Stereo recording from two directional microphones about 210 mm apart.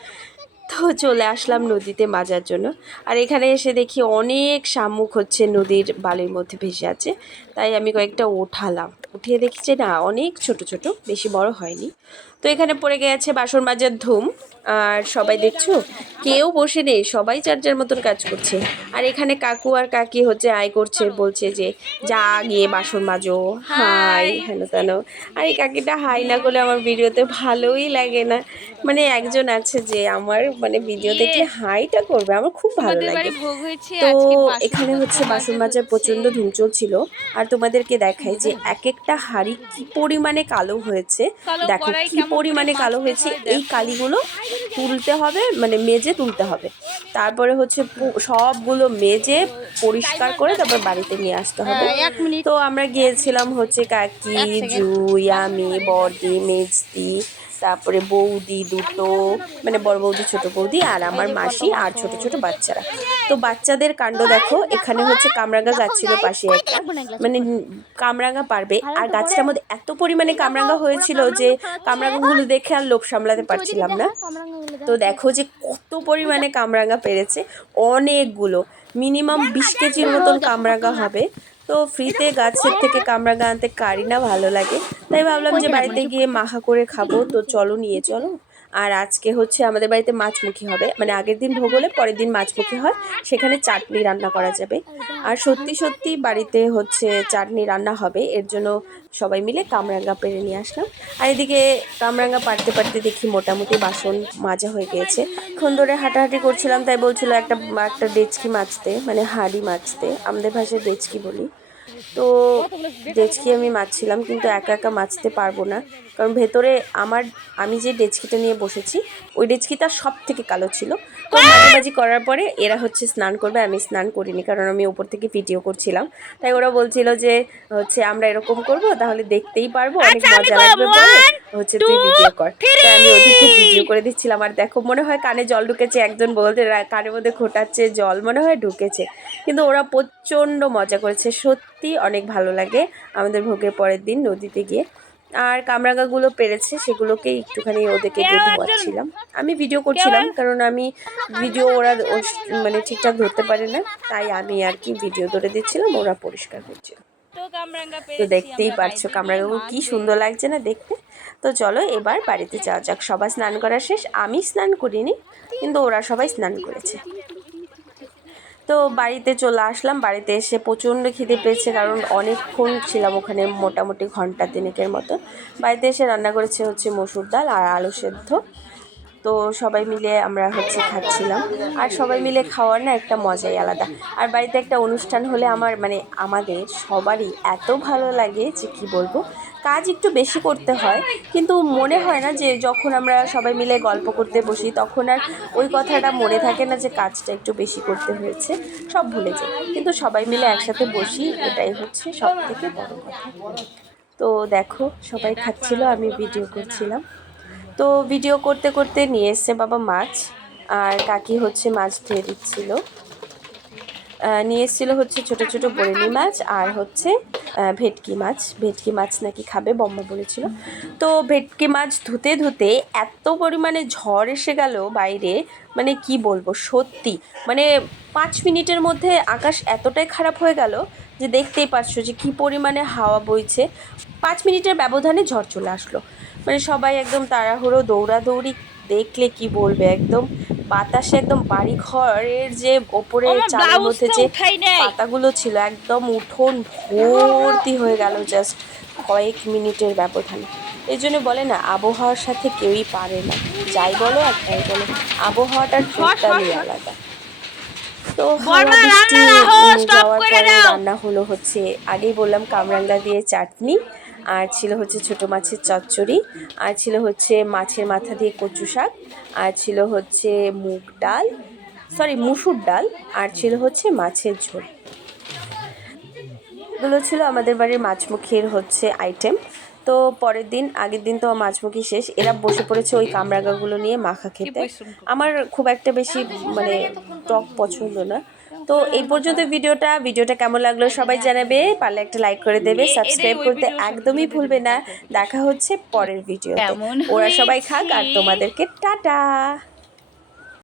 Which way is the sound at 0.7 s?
Centre (ahead or behind).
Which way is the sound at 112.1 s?
5° right (ahead or behind).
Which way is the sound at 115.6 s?
10° right (ahead or behind).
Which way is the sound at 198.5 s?
40° right (ahead or behind).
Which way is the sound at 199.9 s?
5° right (ahead or behind).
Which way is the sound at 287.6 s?
25° right (ahead or behind).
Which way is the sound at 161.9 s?
5° right (ahead or behind).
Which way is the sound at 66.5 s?
20° left (ahead or behind).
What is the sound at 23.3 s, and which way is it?
A woman's voice, 5° right (ahead or behind).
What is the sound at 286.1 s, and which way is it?
A woman's voice, 40° right (ahead or behind).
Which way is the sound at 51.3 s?
5° right (ahead or behind).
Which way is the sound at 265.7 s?
10° right (ahead or behind).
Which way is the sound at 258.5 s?
Centre (ahead or behind).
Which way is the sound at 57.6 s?
10° right (ahead or behind).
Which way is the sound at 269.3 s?
5° right (ahead or behind).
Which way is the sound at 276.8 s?
10° right (ahead or behind).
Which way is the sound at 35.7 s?
10° right (ahead or behind).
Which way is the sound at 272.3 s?
5° right (ahead or behind).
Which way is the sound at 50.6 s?
25° right (ahead or behind).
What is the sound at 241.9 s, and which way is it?
Speech, centre (ahead or behind).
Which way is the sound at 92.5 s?
10° left (ahead or behind).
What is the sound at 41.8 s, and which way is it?
A woman's voice, 5° left (ahead or behind).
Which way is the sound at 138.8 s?
10° right (ahead or behind).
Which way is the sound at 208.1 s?
5° right (ahead or behind).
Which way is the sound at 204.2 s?
5° right (ahead or behind).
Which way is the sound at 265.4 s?
5° left (ahead or behind).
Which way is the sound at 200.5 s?
25° right (ahead or behind).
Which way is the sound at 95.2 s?
10° right (ahead or behind).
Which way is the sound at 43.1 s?
10° right (ahead or behind).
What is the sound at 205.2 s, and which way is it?
A woman's voice, 55° right (ahead or behind).